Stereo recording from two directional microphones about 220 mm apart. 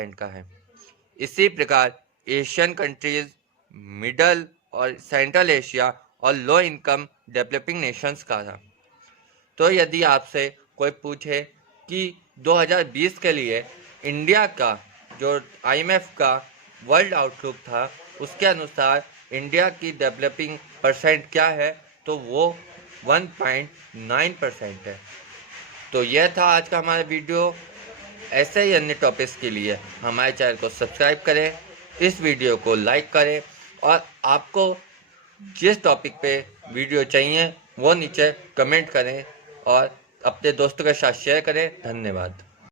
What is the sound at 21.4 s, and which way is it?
A man's voice, 40° right (ahead or behind).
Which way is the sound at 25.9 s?
40° right (ahead or behind).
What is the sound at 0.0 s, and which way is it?
A man's voice, 45° right (ahead or behind).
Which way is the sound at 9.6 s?
45° right (ahead or behind).